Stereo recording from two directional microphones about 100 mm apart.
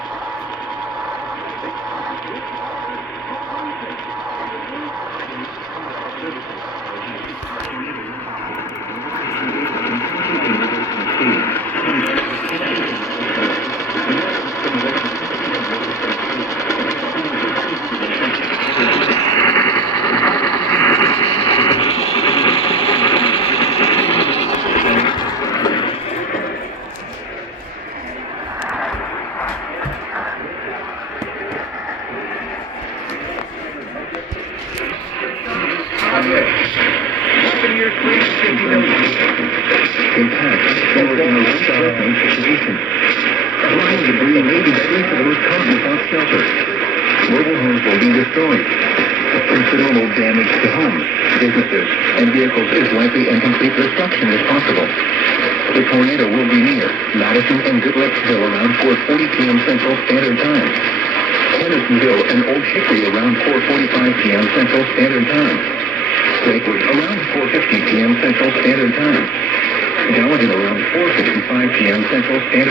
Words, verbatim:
Central Standard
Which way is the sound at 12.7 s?
30° left (ahead or behind).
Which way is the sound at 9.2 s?
30° left (ahead or behind).